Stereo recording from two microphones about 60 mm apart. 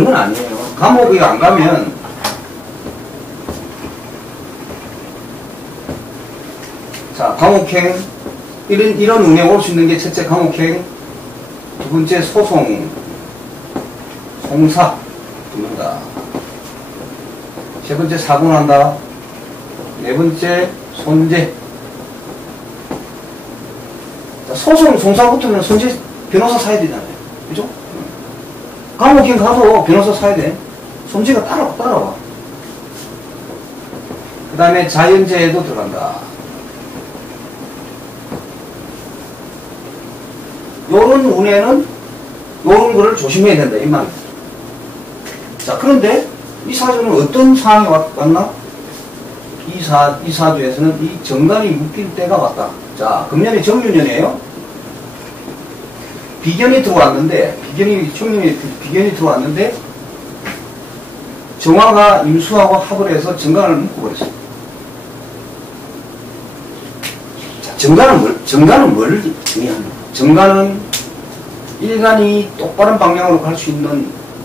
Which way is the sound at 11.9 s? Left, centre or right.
Centre.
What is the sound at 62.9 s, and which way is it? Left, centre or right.
A man's voice, right.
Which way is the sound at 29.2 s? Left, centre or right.
Right.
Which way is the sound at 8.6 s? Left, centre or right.
Right.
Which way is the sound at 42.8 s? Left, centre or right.
Right.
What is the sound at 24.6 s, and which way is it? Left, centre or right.
Speech, centre.